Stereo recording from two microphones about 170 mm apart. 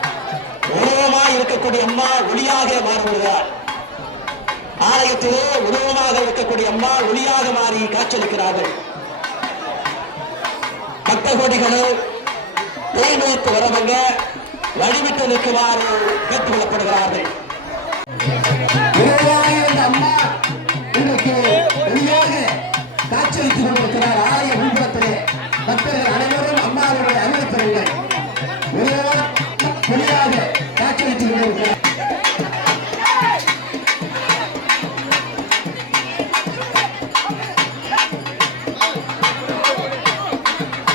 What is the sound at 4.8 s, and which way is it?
A man's voice, 40° left (ahead or behind).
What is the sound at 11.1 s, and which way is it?
A man's voice, 35° left (ahead or behind).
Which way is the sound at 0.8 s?
40° left (ahead or behind).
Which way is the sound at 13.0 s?
35° left (ahead or behind).